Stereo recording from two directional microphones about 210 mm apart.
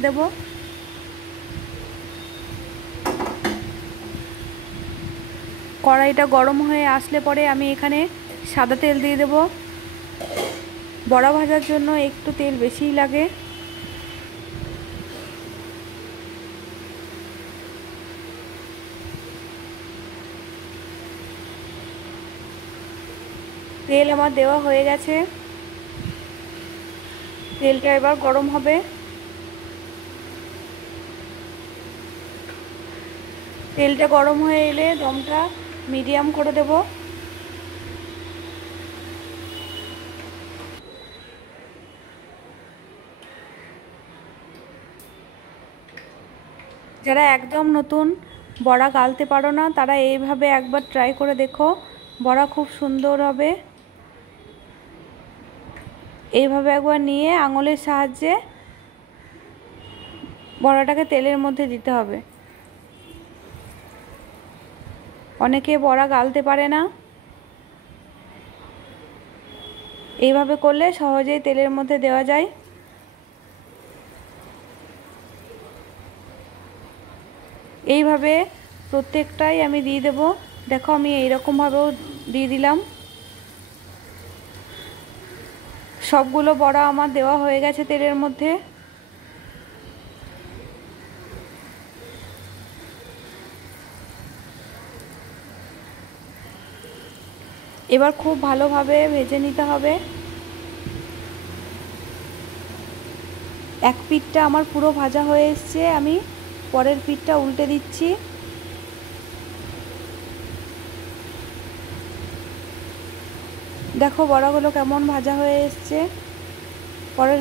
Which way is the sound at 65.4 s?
25° right (ahead or behind).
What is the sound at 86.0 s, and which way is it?
A woman's voice, 25° right (ahead or behind).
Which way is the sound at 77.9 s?
30° right (ahead or behind).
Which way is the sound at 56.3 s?
25° right (ahead or behind).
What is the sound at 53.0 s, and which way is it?
A woman's voice, 25° right (ahead or behind).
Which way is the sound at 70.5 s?
25° right (ahead or behind).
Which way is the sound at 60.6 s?
30° right (ahead or behind).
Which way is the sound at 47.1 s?
30° right (ahead or behind).